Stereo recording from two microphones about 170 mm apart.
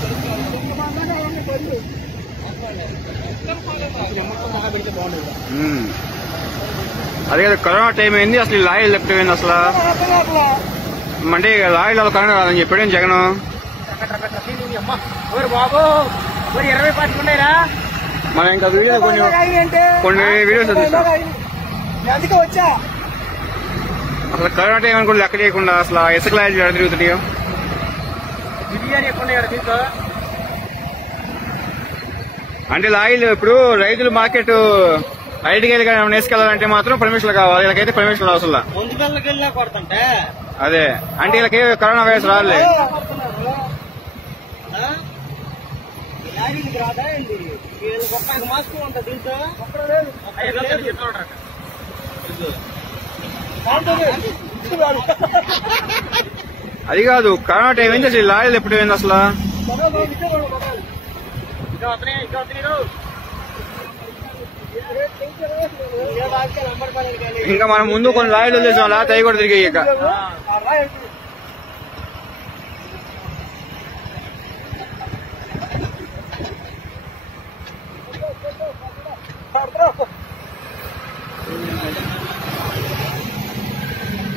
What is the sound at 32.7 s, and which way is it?
Speech, centre (ahead or behind).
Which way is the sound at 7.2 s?
10° right (ahead or behind).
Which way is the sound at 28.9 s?
5° right (ahead or behind).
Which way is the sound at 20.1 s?
Centre (ahead or behind).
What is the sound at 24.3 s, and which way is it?
Speech, 5° right (ahead or behind).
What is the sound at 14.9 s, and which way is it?
Speech, 5° right (ahead or behind).